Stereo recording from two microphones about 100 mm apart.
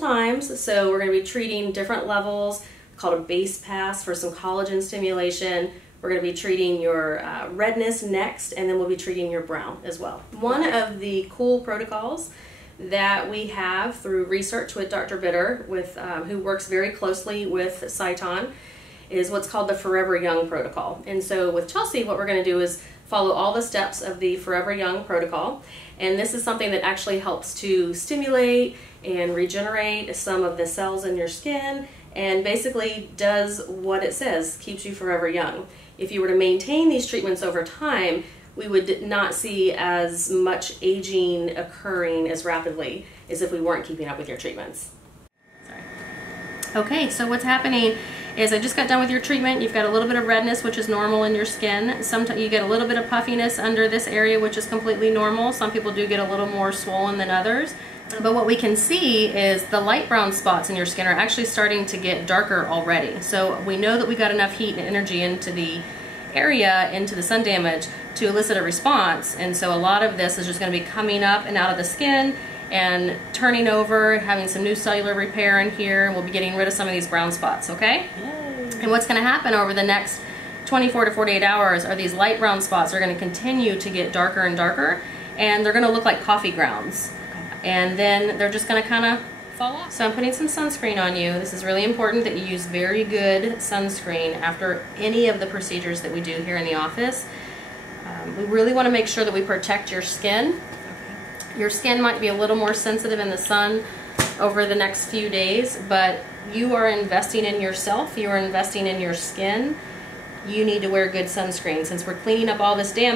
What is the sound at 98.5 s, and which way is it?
A woman's voice, 5° right (ahead or behind).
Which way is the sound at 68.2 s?
5° right (ahead or behind).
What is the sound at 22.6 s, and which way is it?
A woman's voice, centre (ahead or behind).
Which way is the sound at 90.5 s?
5° right (ahead or behind).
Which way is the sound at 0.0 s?
5° right (ahead or behind).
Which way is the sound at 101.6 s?
15° right (ahead or behind).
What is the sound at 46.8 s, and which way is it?
A woman's voice, centre (ahead or behind).